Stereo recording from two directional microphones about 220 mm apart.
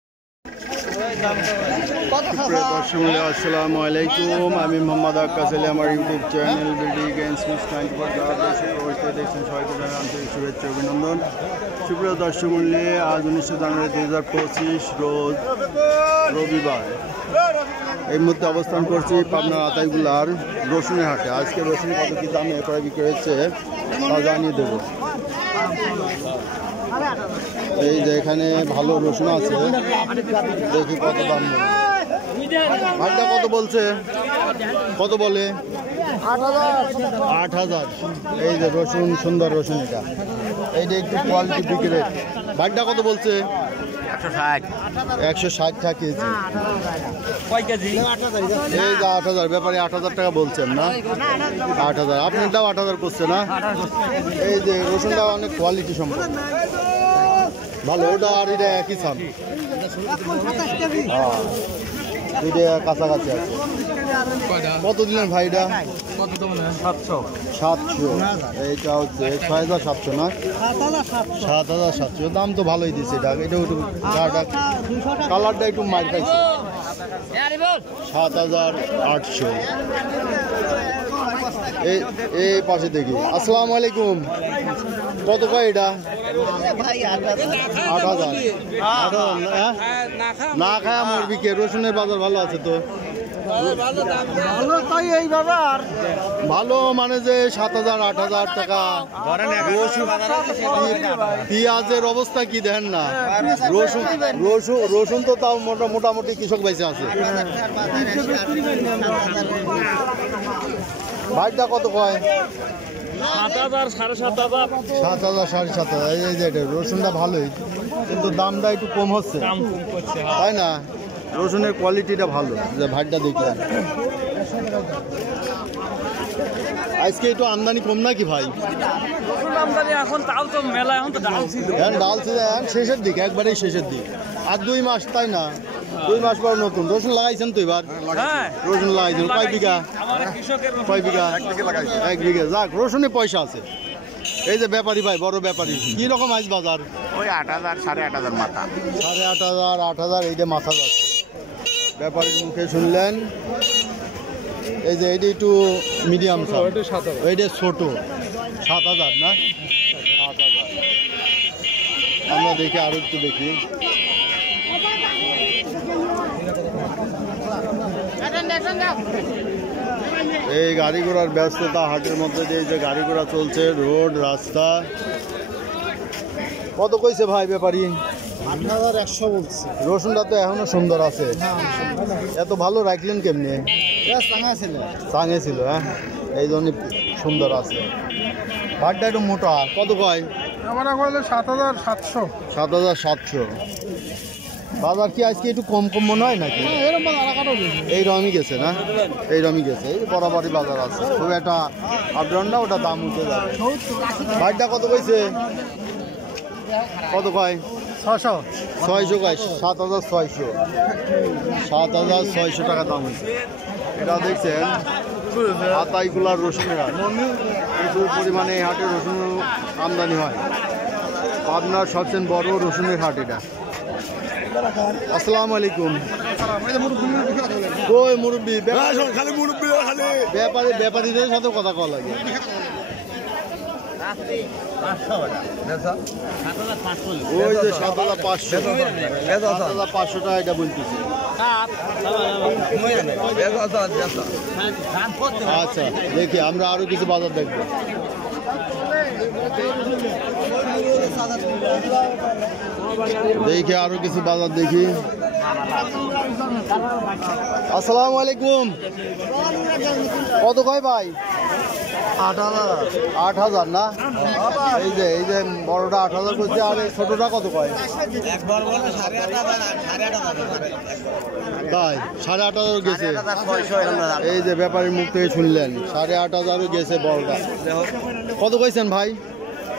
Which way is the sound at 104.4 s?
15° right (ahead or behind).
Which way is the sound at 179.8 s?
20° right (ahead or behind).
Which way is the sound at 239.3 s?
Centre (ahead or behind).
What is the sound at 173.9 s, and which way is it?
Speech, 35° right (ahead or behind).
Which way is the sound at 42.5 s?
25° right (ahead or behind).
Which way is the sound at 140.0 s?
30° left (ahead or behind).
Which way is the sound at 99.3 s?
40° left (ahead or behind).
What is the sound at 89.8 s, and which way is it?
Speech, 50° right (ahead or behind).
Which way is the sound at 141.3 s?
5° right (ahead or behind).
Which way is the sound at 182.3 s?
15° right (ahead or behind).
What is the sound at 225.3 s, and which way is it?
A man's voice, 15° right (ahead or behind).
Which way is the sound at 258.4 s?
30° right (ahead or behind).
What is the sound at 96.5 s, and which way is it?
A man's voice, 20° right (ahead or behind).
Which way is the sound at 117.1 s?
15° right (ahead or behind).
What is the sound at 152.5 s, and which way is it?
Speech, 15° right (ahead or behind).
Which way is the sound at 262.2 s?
20° right (ahead or behind).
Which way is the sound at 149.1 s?
35° right (ahead or behind).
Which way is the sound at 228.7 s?
50° left (ahead or behind).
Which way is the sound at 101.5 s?
20° right (ahead or behind).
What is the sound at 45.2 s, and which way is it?
Speech, 20° right (ahead or behind).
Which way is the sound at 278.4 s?
30° right (ahead or behind).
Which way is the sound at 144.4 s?
15° right (ahead or behind).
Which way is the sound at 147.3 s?
15° right (ahead or behind).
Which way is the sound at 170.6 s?
20° right (ahead or behind).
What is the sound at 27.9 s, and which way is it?
Speech, 25° right (ahead or behind).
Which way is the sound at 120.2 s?
20° right (ahead or behind).